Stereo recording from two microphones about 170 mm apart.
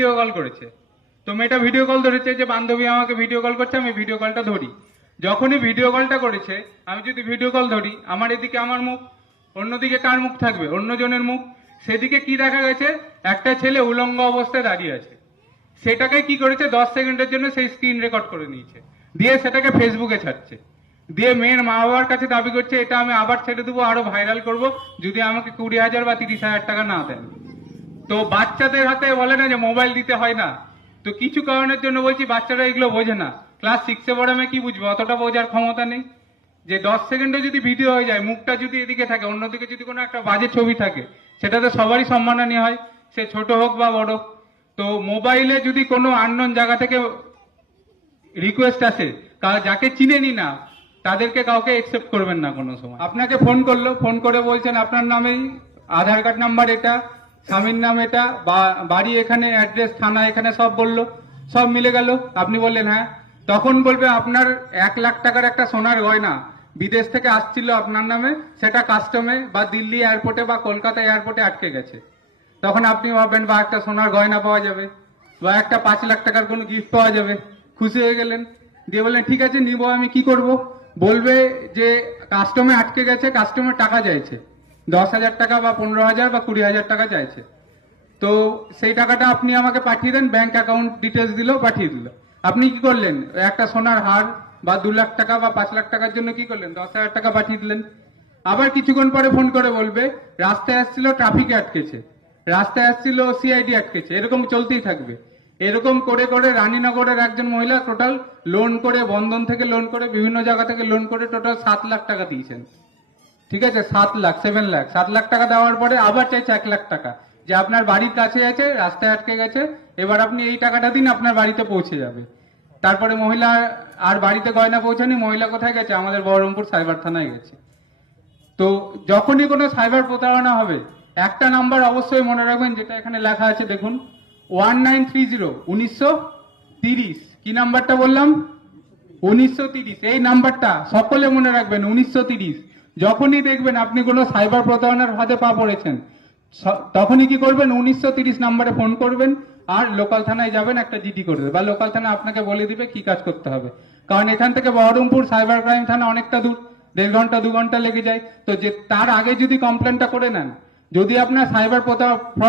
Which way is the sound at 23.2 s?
5° right (ahead or behind).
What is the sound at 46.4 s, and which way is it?
A man's voice, 10° right (ahead or behind).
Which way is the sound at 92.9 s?
30° right (ahead or behind).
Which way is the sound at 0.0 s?
10° right (ahead or behind).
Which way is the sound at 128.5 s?
30° right (ahead or behind).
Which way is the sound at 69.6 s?
30° right (ahead or behind).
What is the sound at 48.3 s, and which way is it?
A man's voice, 10° right (ahead or behind).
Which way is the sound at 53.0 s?
30° right (ahead or behind).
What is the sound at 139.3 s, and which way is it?
A man's voice, 30° right (ahead or behind).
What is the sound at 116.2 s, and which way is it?
A man's voice, 30° right (ahead or behind).